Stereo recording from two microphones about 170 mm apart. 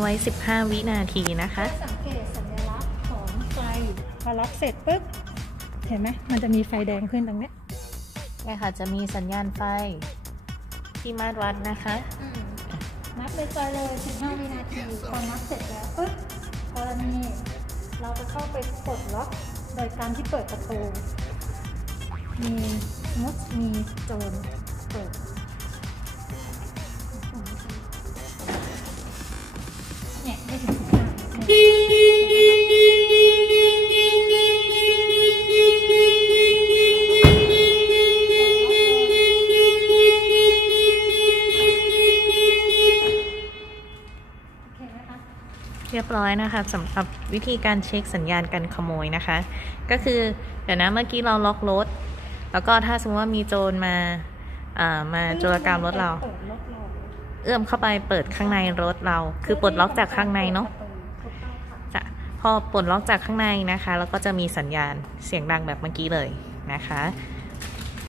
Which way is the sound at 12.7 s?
Centre (ahead or behind).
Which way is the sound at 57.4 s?
15° right (ahead or behind).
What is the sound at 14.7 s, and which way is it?
A woman's voice, centre (ahead or behind).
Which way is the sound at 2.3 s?
Centre (ahead or behind).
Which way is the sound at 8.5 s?
20° left (ahead or behind).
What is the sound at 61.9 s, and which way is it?
A woman's voice, 15° right (ahead or behind).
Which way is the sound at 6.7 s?
40° left (ahead or behind).